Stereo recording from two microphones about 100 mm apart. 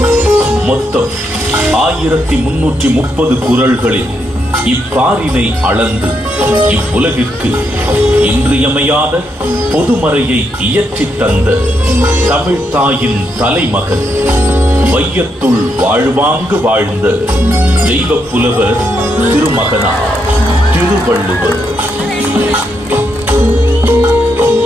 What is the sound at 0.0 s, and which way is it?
Music, 15° right (ahead or behind).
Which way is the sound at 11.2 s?
20° right (ahead or behind).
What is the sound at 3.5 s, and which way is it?
Speech, 15° right (ahead or behind).